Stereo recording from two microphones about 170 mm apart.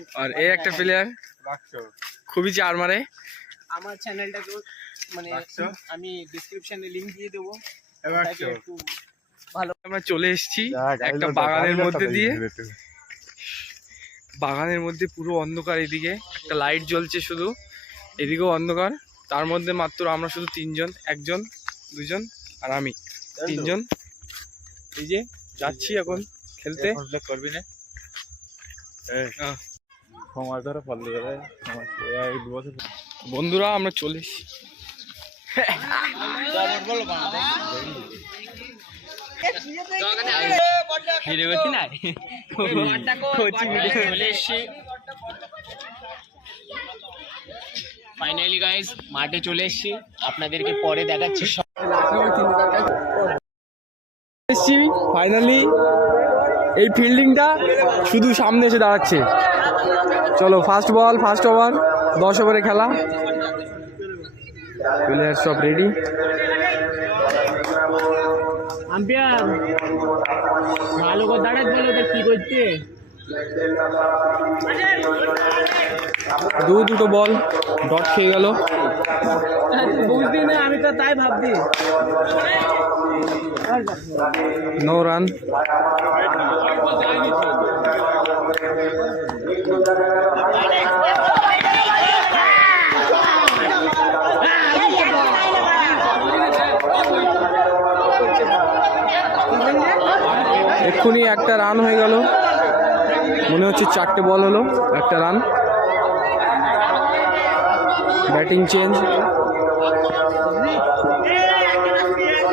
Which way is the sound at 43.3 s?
25° left (ahead or behind).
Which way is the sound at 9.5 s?
Centre (ahead or behind).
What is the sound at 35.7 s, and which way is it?
Speech, 15° right (ahead or behind).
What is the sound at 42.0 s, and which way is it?
A man's voice, 20° left (ahead or behind).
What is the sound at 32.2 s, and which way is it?
Speech, 10° left (ahead or behind).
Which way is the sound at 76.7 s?
30° right (ahead or behind).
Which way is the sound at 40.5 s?
15° right (ahead or behind).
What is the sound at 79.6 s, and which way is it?
Speech, 70° right (ahead or behind).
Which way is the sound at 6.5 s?
45° right (ahead or behind).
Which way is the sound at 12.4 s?
15° left (ahead or behind).